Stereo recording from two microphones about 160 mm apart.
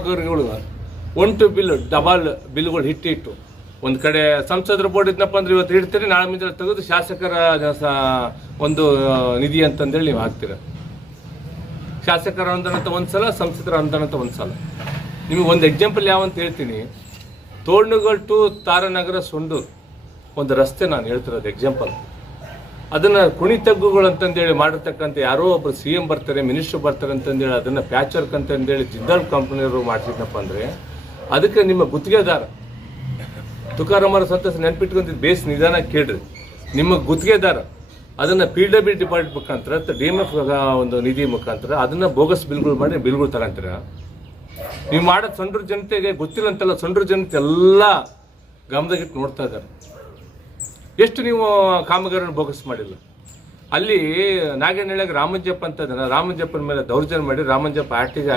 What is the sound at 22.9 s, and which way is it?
A man's voice, 15° left (ahead or behind).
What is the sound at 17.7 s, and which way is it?
A man's voice, 15° left (ahead or behind).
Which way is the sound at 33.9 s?
15° left (ahead or behind).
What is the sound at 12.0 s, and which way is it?
A man's voice, 15° left (ahead or behind).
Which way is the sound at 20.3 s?
15° left (ahead or behind).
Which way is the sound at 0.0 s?
15° left (ahead or behind).